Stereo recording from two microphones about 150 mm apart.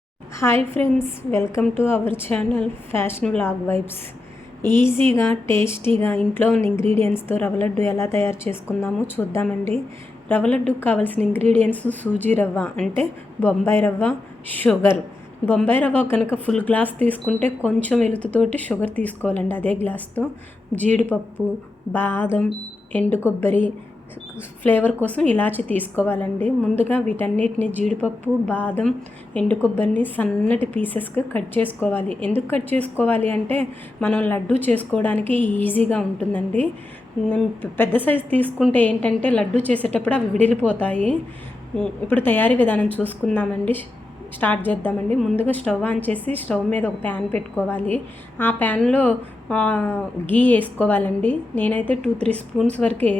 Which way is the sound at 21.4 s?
10° right (ahead or behind).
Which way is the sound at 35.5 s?
10° left (ahead or behind).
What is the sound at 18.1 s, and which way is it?
A woman's voice, 10° left (ahead or behind).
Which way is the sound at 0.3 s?
15° left (ahead or behind).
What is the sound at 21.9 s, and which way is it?
A woman's voice, 15° left (ahead or behind).